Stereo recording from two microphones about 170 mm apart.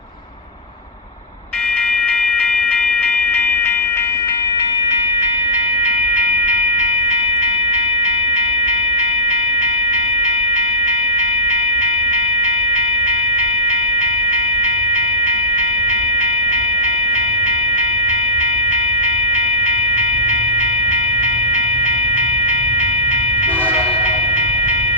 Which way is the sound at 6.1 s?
50° left (ahead or behind).